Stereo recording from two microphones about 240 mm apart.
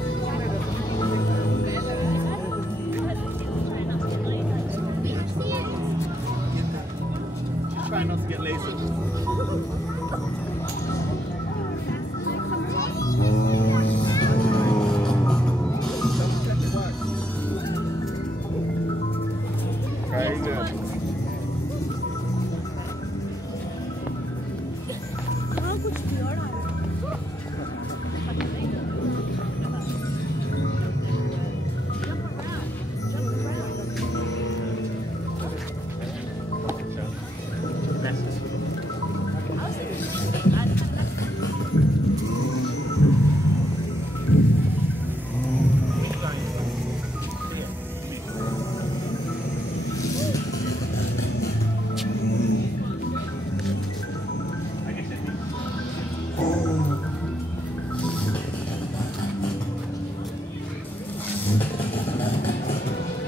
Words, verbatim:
Try not to get lazy. Very good.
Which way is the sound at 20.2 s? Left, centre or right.
Centre.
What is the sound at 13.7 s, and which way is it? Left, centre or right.
Music, centre.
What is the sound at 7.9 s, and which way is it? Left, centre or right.
Music, centre.